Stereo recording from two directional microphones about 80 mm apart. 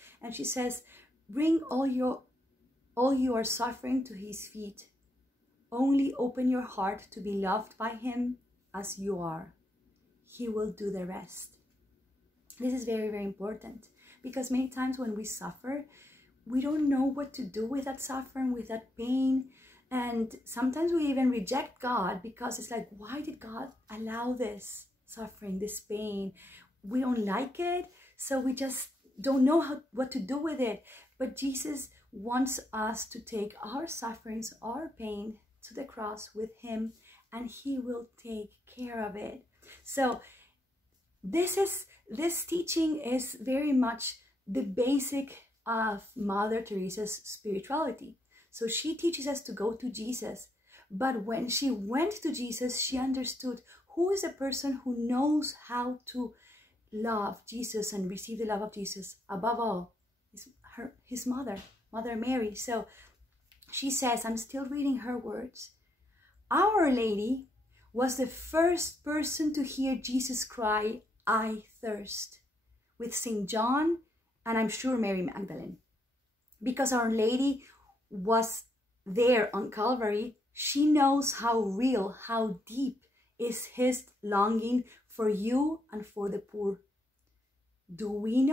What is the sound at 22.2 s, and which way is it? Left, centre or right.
Speech, right.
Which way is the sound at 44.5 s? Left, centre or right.
Right.